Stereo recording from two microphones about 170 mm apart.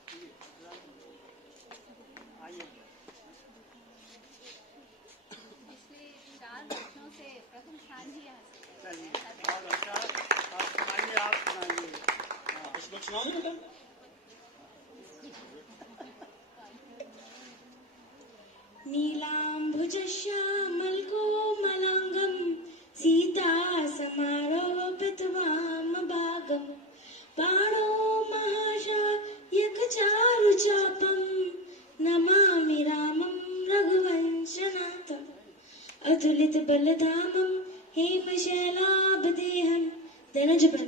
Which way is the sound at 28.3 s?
40° left (ahead or behind).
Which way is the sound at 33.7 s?
40° left (ahead or behind).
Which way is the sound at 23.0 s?
40° left (ahead or behind).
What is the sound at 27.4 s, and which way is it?
Female singing, 40° left (ahead or behind).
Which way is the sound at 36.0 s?
40° left (ahead or behind).